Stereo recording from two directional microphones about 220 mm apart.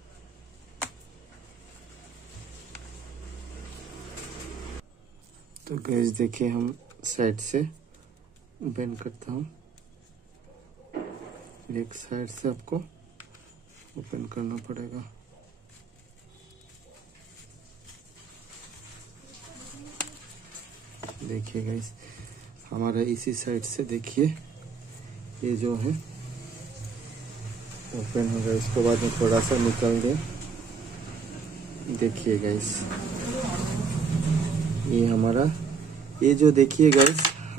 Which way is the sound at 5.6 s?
40° right (ahead or behind).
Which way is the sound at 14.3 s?
35° right (ahead or behind).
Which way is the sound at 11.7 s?
35° right (ahead or behind).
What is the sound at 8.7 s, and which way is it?
Speech, 35° right (ahead or behind).